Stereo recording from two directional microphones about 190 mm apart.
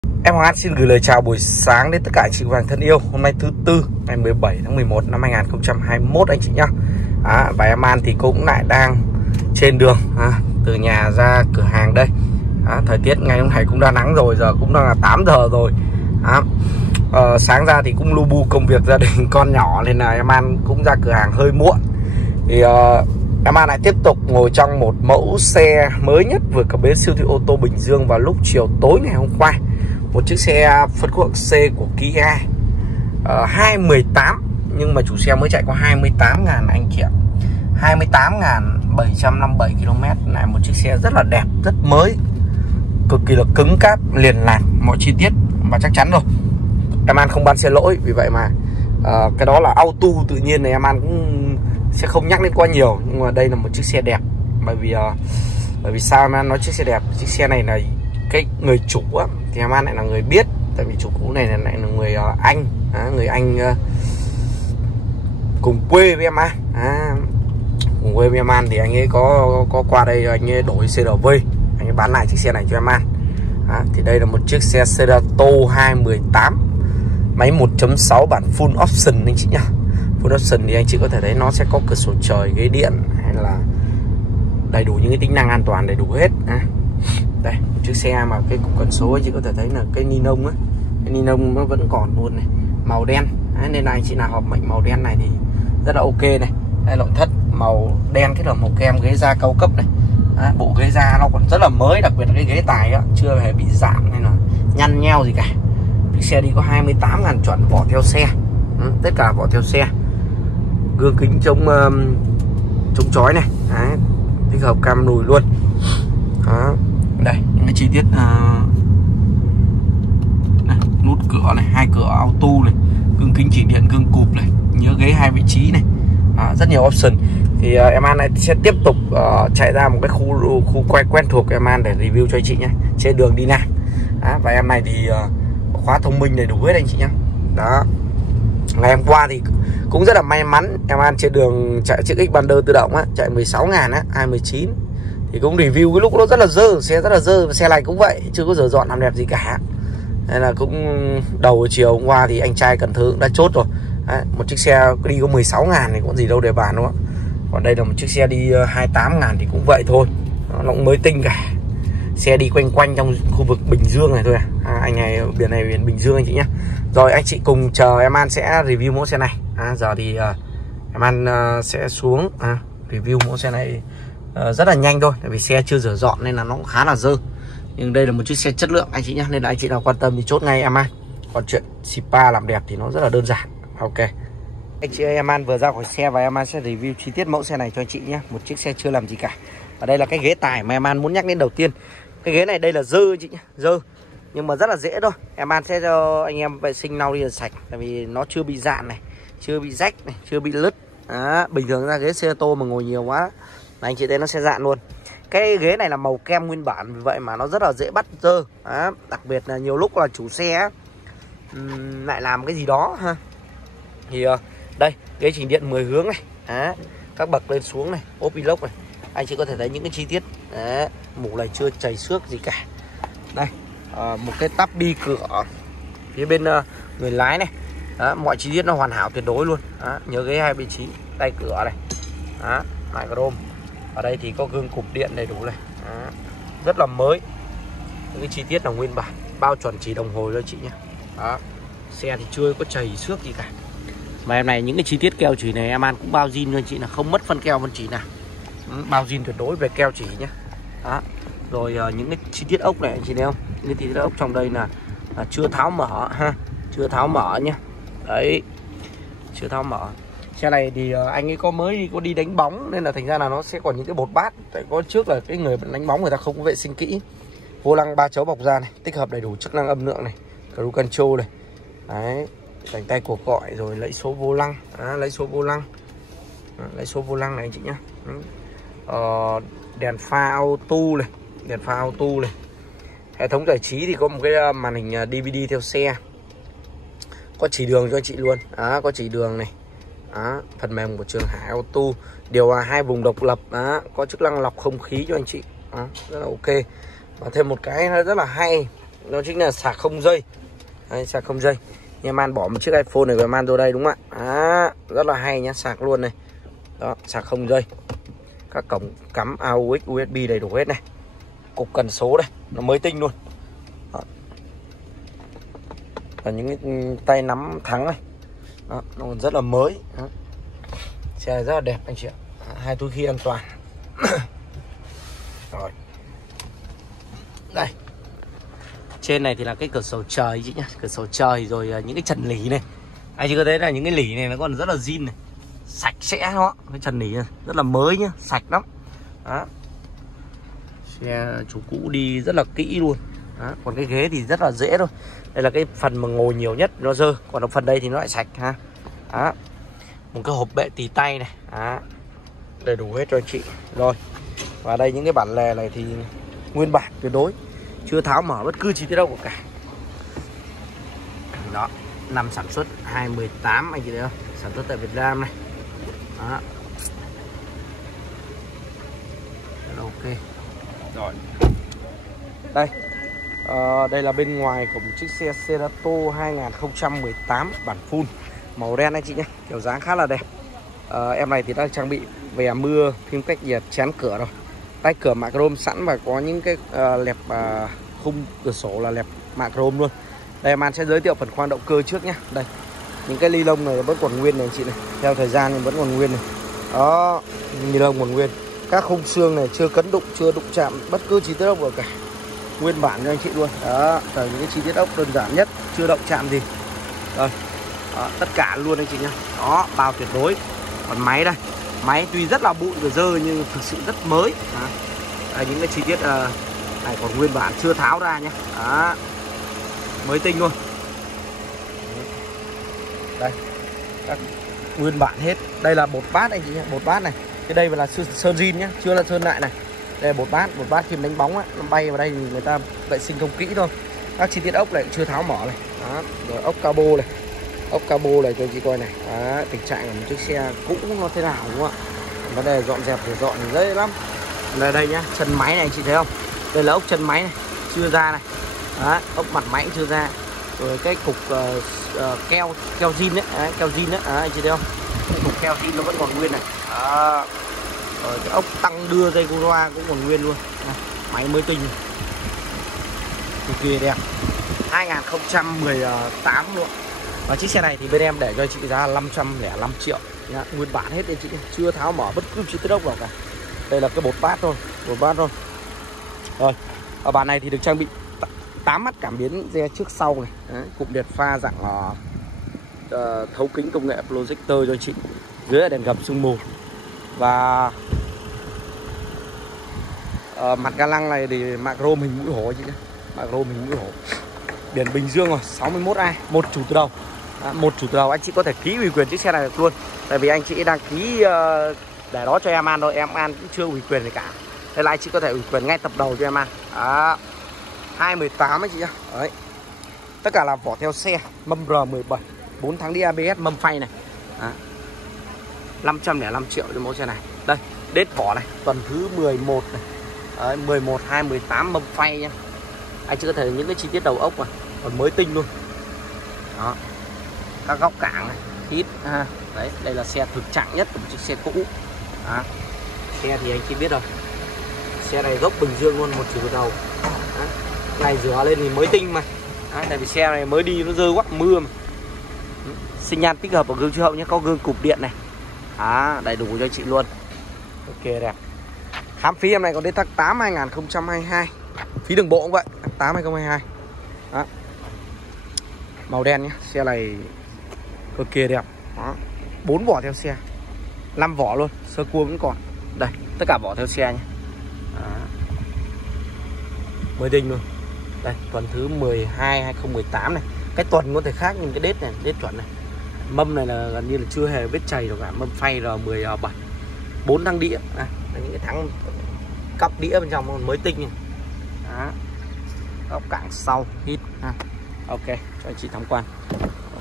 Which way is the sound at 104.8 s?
Centre (ahead or behind).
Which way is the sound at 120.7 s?
5° right (ahead or behind).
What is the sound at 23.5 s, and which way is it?
Speech, 20° right (ahead or behind).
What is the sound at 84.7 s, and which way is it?
Speech, 10° right (ahead or behind).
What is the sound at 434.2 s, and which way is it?
Speech, 10° right (ahead or behind).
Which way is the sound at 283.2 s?
10° right (ahead or behind).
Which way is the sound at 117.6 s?
5° right (ahead or behind).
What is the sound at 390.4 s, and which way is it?
Speech, 15° right (ahead or behind).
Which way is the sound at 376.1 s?
10° right (ahead or behind).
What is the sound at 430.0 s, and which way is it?
Speech, 15° right (ahead or behind).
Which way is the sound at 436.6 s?
10° right (ahead or behind).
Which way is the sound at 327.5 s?
10° right (ahead or behind).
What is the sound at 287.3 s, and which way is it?
Speech, 15° right (ahead or behind).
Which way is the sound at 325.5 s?
5° right (ahead or behind).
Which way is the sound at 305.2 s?
10° right (ahead or behind).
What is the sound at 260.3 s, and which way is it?
Speech, 10° left (ahead or behind).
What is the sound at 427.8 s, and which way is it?
Speech, 20° right (ahead or behind).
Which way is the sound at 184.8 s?
5° right (ahead or behind).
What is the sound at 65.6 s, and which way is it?
Speech, 15° right (ahead or behind).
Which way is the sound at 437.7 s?
20° right (ahead or behind).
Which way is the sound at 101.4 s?
5° left (ahead or behind).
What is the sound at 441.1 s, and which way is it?
Speech, 15° right (ahead or behind).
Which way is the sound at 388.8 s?
20° right (ahead or behind).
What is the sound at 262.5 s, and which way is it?
Speech, 10° right (ahead or behind).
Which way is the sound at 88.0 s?
10° right (ahead or behind).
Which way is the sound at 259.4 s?
10° right (ahead or behind).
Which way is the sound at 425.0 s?
10° right (ahead or behind).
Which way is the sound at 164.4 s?
10° right (ahead or behind).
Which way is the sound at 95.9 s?
10° right (ahead or behind).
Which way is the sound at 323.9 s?
5° right (ahead or behind).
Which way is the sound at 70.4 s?
15° right (ahead or behind).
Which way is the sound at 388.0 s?
30° right (ahead or behind).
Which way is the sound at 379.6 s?
5° right (ahead or behind).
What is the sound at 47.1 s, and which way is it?
Speech, 10° right (ahead or behind).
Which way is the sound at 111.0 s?
15° right (ahead or behind).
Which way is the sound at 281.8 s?
Centre (ahead or behind).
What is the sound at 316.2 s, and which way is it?
Speech, 10° right (ahead or behind).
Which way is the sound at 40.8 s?
10° right (ahead or behind).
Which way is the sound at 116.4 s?
15° right (ahead or behind).